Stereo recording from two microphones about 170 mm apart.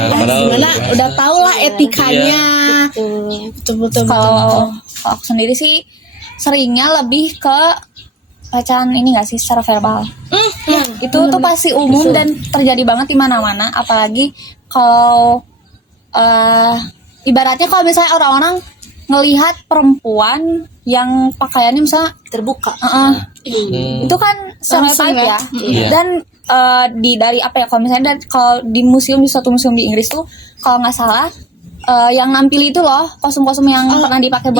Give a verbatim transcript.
Gimana udah tau lah etikanya. Betul-betul. Kalau aku sendiri sih seringnya lebih ke pacaran ini nggak sih secara verbal. Mm, ya, itu bener, tuh pasti umum betul. Dan terjadi banget di mana-mana. Apalagi kalau uh, ibaratnya kalau misalnya orang-orang ngelihat perempuan yang pakaiannya misalnya terbuka, uh-uh. hmm. itu kan stereotip ya. Yeah. Dan uh, di dari apa ya kalau misalnya dari, kalau di museum di suatu museum di Inggris tuh kalau nggak salah uh, yang nampil itu loh kostum-kostum yang oh. pernah dipakai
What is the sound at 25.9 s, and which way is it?
A woman's voice, 20° left (ahead or behind).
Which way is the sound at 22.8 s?
20° left (ahead or behind).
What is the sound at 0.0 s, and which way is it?
A woman's voice, 40° left (ahead or behind).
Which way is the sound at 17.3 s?
20° left (ahead or behind).